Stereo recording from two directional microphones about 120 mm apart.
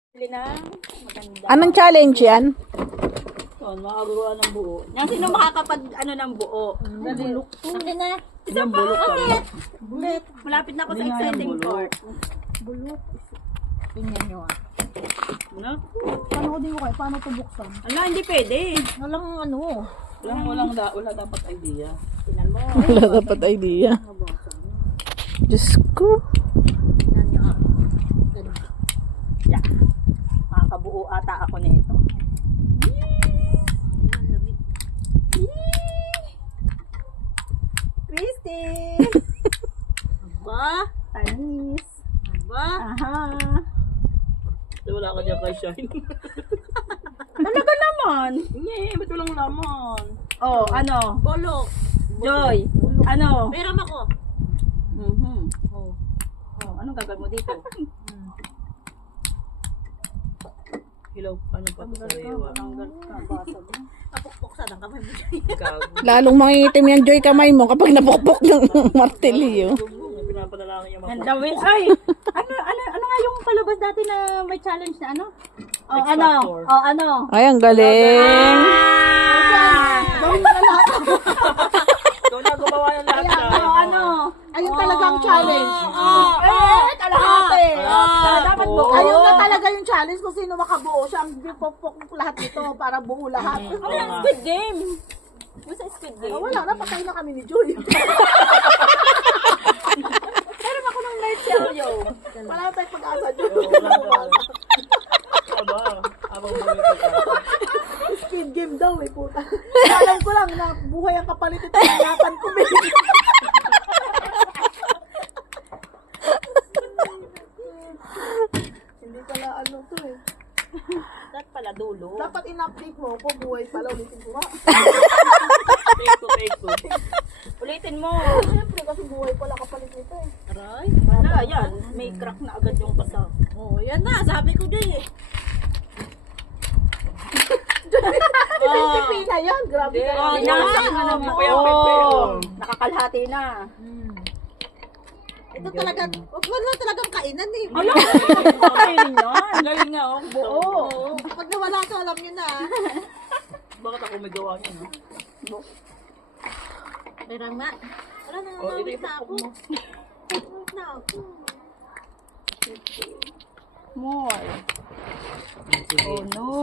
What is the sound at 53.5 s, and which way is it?
Speech, 40° left (ahead or behind).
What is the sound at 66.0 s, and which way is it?
Speech, 80° right.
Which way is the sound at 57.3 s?
20° right (ahead or behind).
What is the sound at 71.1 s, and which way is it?
Speech, 10° left (ahead or behind).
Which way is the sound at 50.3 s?
Centre (ahead or behind).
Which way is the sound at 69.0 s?
70° right (ahead or behind).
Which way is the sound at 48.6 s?
25° left (ahead or behind).